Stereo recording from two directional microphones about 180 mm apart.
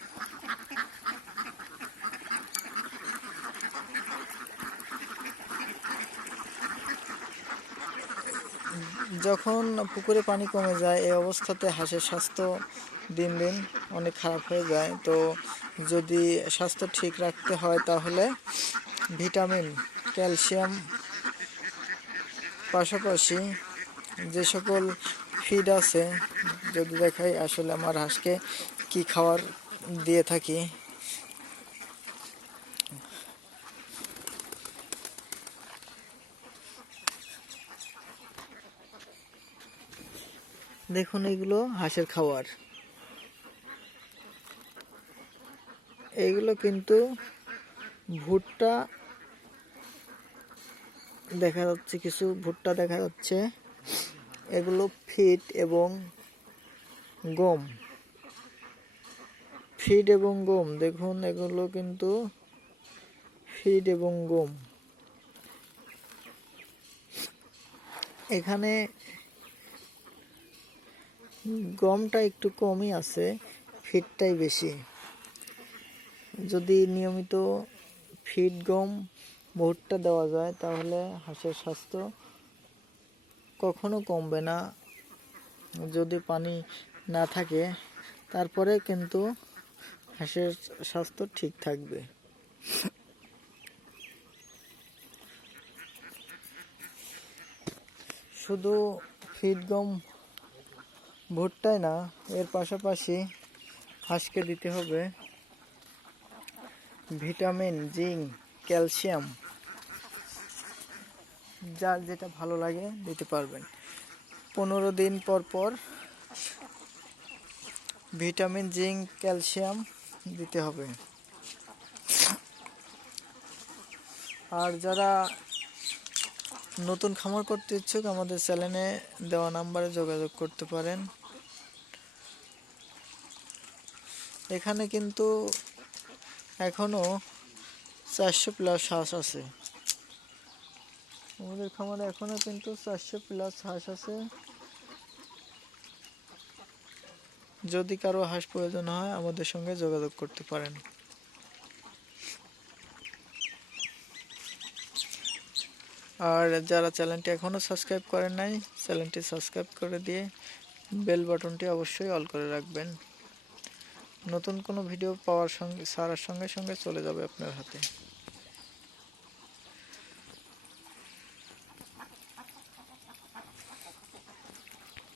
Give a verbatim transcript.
যখন পুকুরে পানি কমে যায় এই অবস্থাতে হাঁসের স্বাস্থ্য দিন দিন অনেক খারাপ হয়ে যায়। তো যদি স্বাস্থ্য ঠিক রাখতে হয় তাহলে ভিটামিন, ক্যালসিয়াম পাশাপাশি যে সকল ফিড আছে, যদি দেখাই আসলে আমার হাঁসকে কি খাবার দিয়ে থাকি। দেখুন এগুলো হাঁসের খাবার, এইগুলো কিন্তু ভুট্টা দেখা যাচ্ছে, কিছু ভুট্টা দেখা যাচ্ছে, এগুলো ফিড এবং গম, ফিড এবং গম দেখুন এগুলো কিন্তু ফিড এবং গম। এখানে গমটা একটু কমই আছে, ফিডটাই বেশি। যদি নিয়মিত ফিড, গম, ভুট্টা দেওয়া যায় তাহলে হাঁসের স্বাস্থ্য কখনো কমবে না। যদি পানি না থাকে তারপরে কিন্তু হাঁসের স্বাস্থ্য ঠিক থাকবে। শুধু ফিড, গম, ভুট্টাই না, এর পাশাপাশি হাঁসকে দিতে হবে ভিটামিন, জিঙ্ক, ক্যালসিয়াম, যার যেটা ভালো লাগে দিতে পারবেন। পনেরো দিন পর পর ভিটামিন, জিঙ্ক, ক্যালসিয়াম দিতে হবে। আর যারা নতুন খামার করতে ইচ্ছুক আমাদের চ্যানেলে দেওয়া নাম্বারে যোগাযোগ করতে পারেন। এখানে কিন্তু এখনো চারশো প্লাস হাঁস আছে, আমাদের খামারে এখনো কিন্তু চারশো প্লাস হাঁস আছে। যদি কারো হাঁস প্রয়োজন হয় আমাদের সঙ্গে যোগাযোগ করতে পারেন। আর যারা চ্যানেলটি এখনো সাবস্ক্রাইব করেন নাই চ্যানেলটি সাবস্ক্রাইব করে দিয়ে বেল বাটনটি অবশ্যই অল করে রাখবেন। নতুন কোনো ভিডিও পাওয়ার সঙ্গে সারার সঙ্গে সঙ্গে চলে যাবে আপনার হাতে।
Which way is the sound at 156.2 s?
10° right (ahead or behind).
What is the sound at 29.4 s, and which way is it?
Speech, 40° left (ahead or behind).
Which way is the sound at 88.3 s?
20° left (ahead or behind).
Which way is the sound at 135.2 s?
20° left (ahead or behind).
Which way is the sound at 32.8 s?
5° right (ahead or behind).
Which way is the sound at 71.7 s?
10° left (ahead or behind).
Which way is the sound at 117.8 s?
10° right (ahead or behind).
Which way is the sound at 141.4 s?
5° left (ahead or behind).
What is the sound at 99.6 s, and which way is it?
Speech, 25° left (ahead or behind).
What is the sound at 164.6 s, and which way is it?
Speech, 5° right (ahead or behind).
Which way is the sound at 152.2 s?
10° right (ahead or behind).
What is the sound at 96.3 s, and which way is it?
Duck, 55° right (ahead or behind).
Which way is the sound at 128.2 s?
10° right (ahead or behind).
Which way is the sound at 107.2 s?
10° left (ahead or behind).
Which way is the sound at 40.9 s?
10° left (ahead or behind).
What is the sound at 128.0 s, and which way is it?
Speech, 5° left (ahead or behind).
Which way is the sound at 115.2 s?
10° left (ahead or behind).